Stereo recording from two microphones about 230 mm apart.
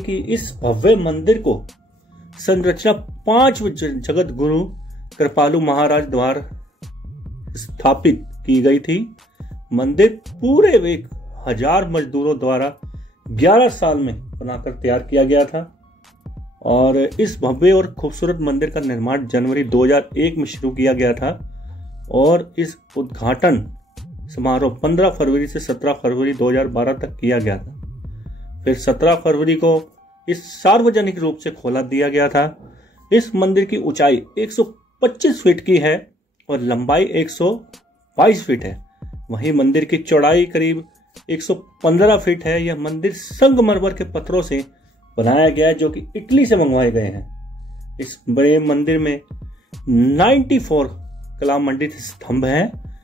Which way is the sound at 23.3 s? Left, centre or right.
Left.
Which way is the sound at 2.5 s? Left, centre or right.
Left.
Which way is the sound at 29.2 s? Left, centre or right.
Left.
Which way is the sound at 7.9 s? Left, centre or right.
Left.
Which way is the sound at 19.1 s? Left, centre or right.
Left.